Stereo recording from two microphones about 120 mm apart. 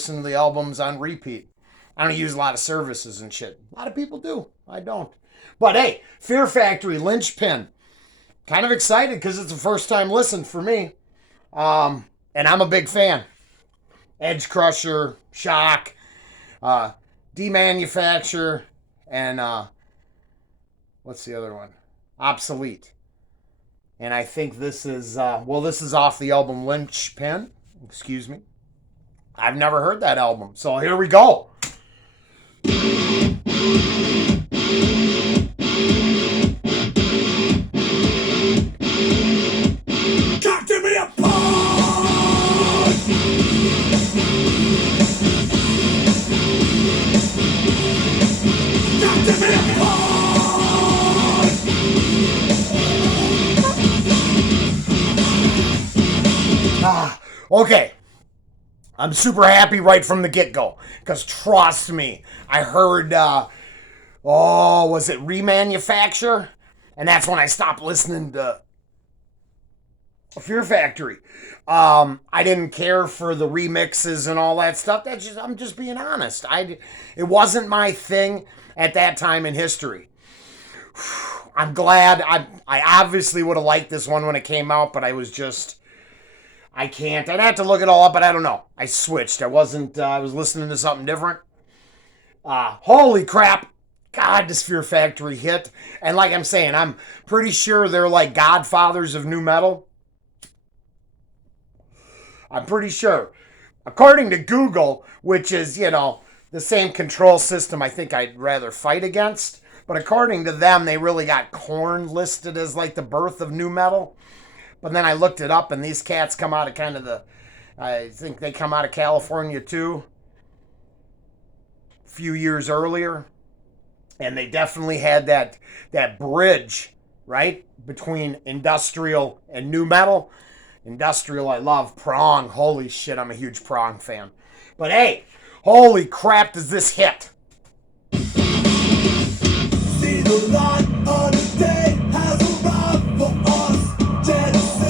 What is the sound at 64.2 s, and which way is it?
Speech, 25° right (ahead or behind).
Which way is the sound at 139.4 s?
45° left (ahead or behind).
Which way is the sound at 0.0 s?
30° right (ahead or behind).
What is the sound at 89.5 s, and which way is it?
Speech, 15° right (ahead or behind).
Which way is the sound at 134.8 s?
10° right (ahead or behind).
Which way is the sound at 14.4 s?
30° right (ahead or behind).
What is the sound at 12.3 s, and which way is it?
Speech, 30° right (ahead or behind).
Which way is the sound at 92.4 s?
25° right (ahead or behind).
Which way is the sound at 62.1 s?
35° right (ahead or behind).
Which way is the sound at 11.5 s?
5° right (ahead or behind).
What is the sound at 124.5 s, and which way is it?
Speech, 20° right (ahead or behind).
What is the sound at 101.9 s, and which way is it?
Gasp, 20° right (ahead or behind).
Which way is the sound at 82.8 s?
35° right (ahead or behind).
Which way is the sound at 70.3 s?
20° right (ahead or behind).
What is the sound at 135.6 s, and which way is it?
Speech, 25° right (ahead or behind).